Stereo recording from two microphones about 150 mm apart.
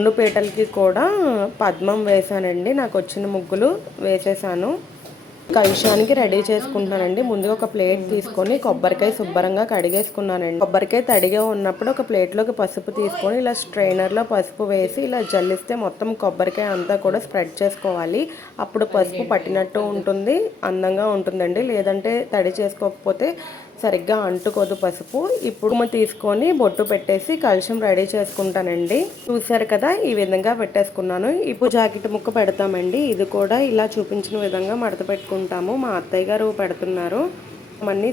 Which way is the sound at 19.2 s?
20° left (ahead or behind).